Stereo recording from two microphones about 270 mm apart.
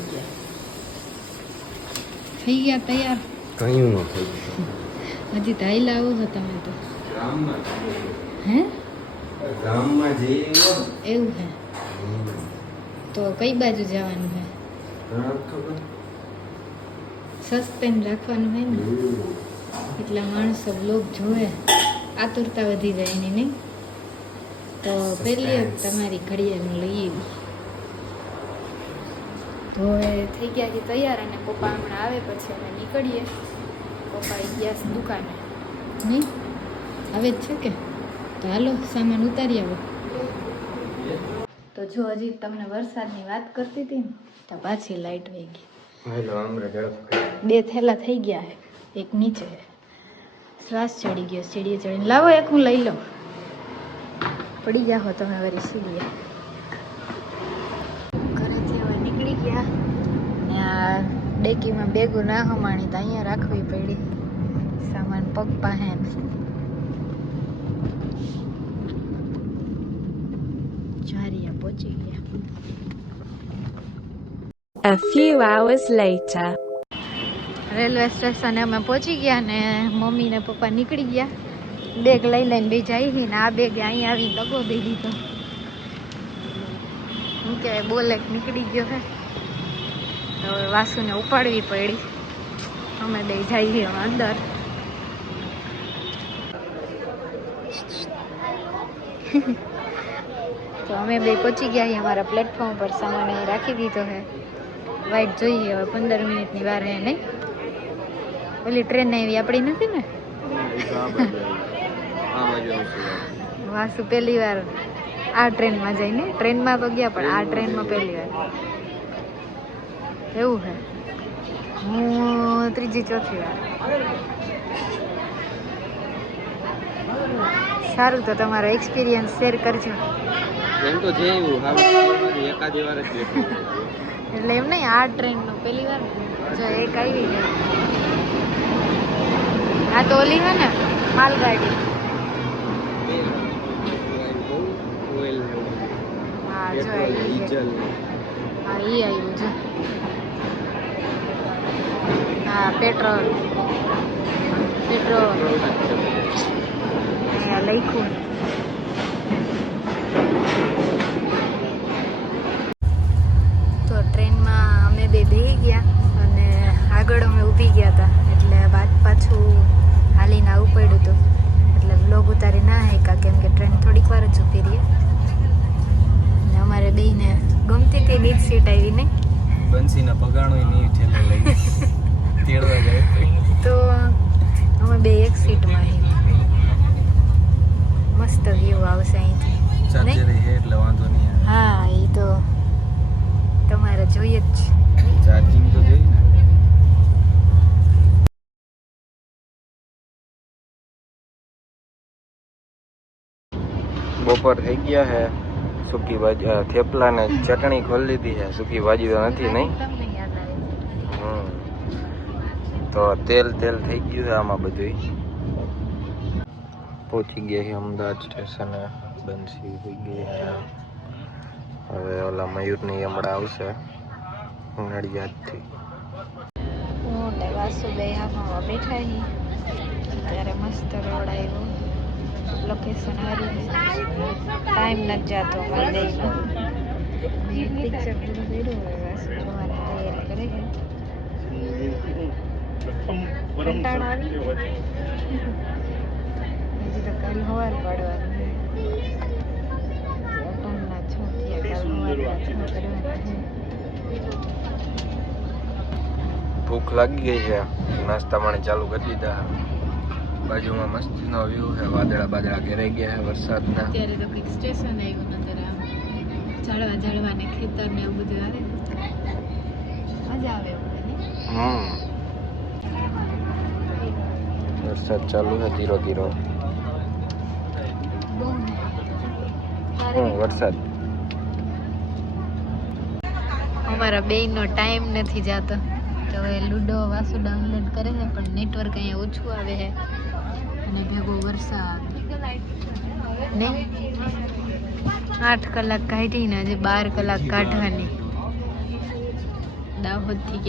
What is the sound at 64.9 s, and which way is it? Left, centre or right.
Speech, centre.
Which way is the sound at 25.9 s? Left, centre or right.
Centre.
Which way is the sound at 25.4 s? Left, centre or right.
Centre.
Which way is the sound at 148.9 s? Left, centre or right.
Centre.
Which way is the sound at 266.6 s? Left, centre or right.
Left.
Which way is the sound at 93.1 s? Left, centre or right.
Centre.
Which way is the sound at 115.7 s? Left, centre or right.
Centre.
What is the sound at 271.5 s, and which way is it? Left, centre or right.
Speech, centre.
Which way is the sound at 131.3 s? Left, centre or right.
Right.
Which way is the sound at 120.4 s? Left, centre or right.
Centre.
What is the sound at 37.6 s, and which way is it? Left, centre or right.
A woman's voice, centre.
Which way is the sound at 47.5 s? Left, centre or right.
Centre.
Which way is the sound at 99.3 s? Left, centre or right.
Centre.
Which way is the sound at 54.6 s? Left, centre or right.
Centre.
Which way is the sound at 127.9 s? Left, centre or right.
Centre.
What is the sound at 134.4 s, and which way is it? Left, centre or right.
A woman's voice, centre.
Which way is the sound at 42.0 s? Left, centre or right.
Centre.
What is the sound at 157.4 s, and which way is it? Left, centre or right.
Speech, centre.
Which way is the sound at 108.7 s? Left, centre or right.
Centre.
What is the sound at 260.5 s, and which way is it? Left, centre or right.
Speech, centre.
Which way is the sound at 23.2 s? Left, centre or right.
Centre.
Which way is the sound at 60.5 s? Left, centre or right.
Centre.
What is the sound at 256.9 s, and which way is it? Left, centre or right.
Speech, centre.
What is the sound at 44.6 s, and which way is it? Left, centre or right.
A woman's voice, centre.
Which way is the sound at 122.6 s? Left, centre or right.
Centre.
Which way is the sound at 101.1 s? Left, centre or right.
Centre.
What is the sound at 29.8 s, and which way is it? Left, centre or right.
A woman's voice, centre.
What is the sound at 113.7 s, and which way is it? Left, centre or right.
A woman's voice, centre.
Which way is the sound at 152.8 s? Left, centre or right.
Centre.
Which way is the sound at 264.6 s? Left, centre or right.
Left.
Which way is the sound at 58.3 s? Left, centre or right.
Centre.